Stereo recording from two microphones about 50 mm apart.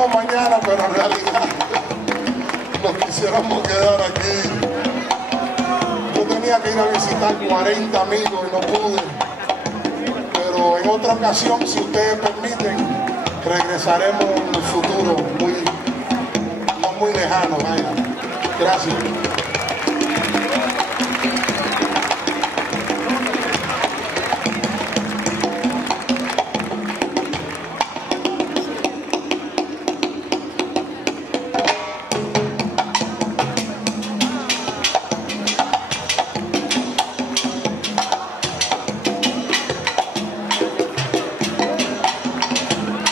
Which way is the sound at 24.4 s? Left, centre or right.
Right.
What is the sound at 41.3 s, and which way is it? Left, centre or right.
Music, centre.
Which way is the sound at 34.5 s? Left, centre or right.
Centre.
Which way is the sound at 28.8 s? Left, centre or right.
Right.